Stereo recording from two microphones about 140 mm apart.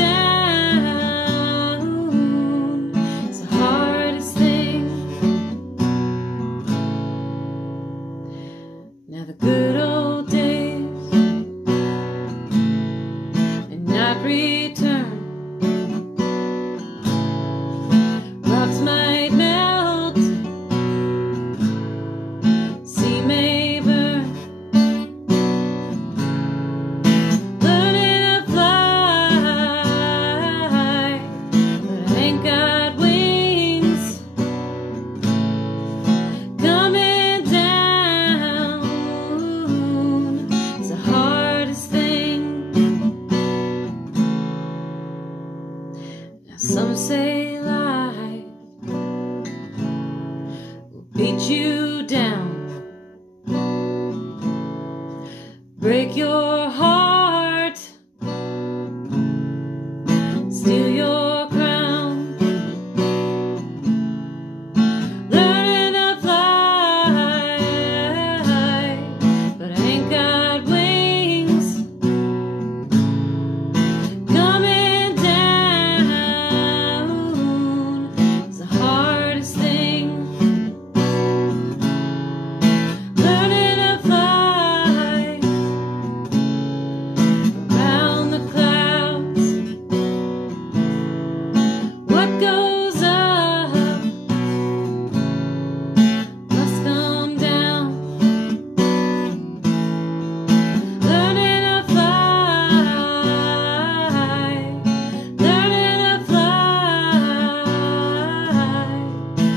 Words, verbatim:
Now the good old days and not return. Rocks might melt, sea may burn. Learning to fly, but I ain't got wings. Coming some say life will beat you down, break your heart, steal your crown. Learning to fly, but I ain't got wings. Coming down, the hardest thing. Learning to fly around the clouds. What goes up must come down. Learning to fly, learning to fly.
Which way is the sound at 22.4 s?
5° right (ahead or behind).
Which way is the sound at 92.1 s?
20° left (ahead or behind).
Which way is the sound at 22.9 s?
15° left (ahead or behind).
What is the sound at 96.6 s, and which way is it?
Music, 20° left (ahead or behind).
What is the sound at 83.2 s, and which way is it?
Music, 20° left (ahead or behind).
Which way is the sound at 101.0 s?
20° left (ahead or behind).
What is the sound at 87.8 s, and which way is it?
Music, 20° left (ahead or behind).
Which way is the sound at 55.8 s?
15° left (ahead or behind).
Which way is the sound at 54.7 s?
35° left (ahead or behind).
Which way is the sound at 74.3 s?
20° left (ahead or behind).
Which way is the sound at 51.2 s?
15° left (ahead or behind).